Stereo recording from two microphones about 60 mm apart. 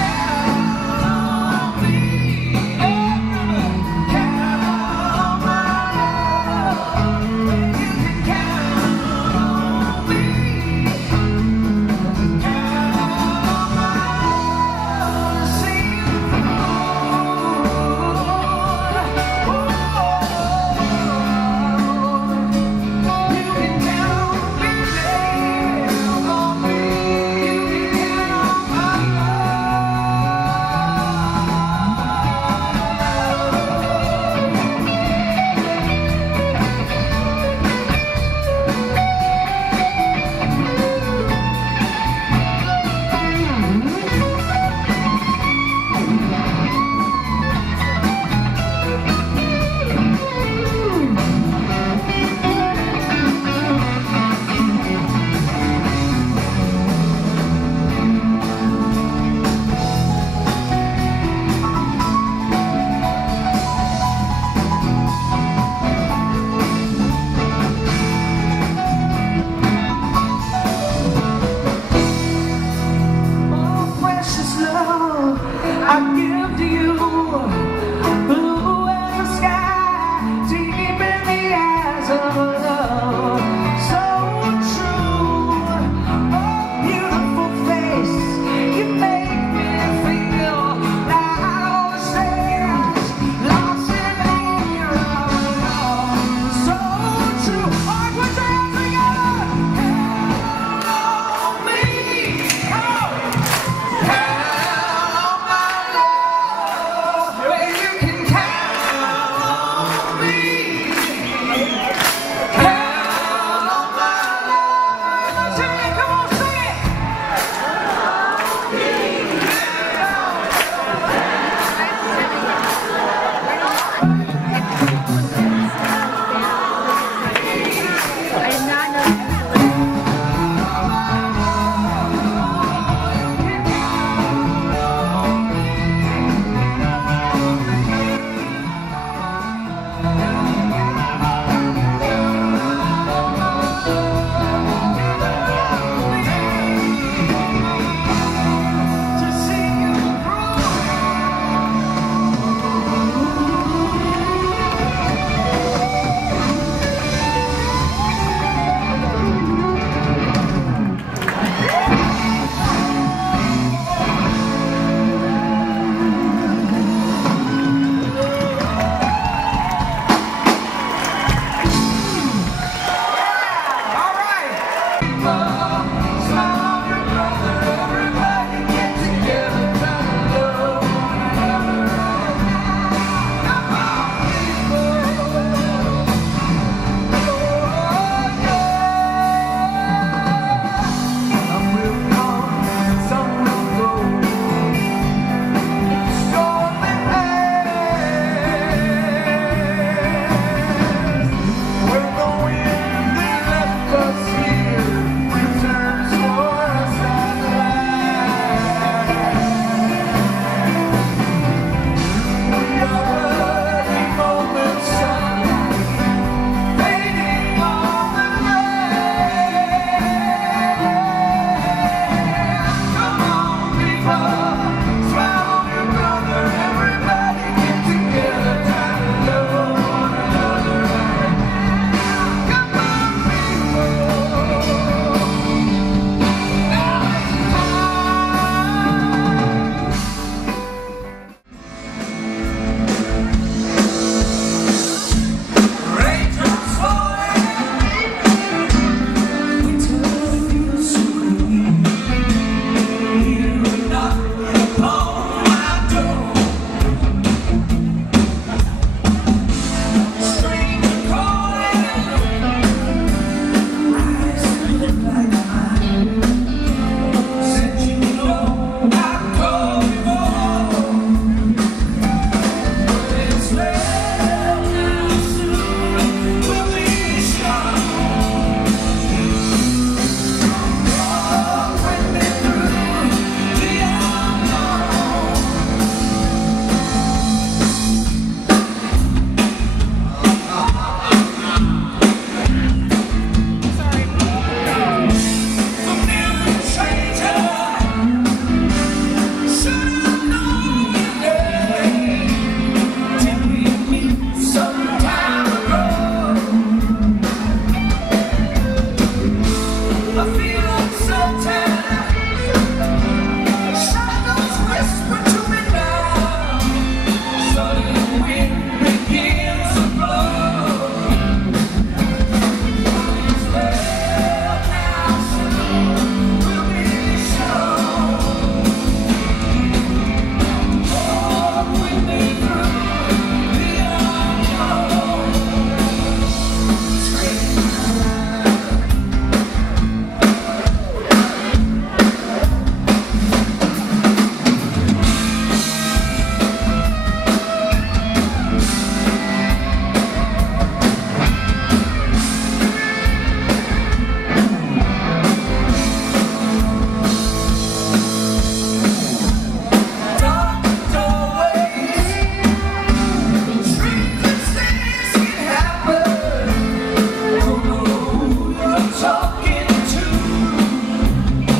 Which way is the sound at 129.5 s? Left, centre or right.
Centre.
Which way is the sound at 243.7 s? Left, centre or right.
Centre.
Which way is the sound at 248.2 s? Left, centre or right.
Centre.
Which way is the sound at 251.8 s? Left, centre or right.
Centre.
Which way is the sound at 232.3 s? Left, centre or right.
Centre.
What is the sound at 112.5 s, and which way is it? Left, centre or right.
Music, centre.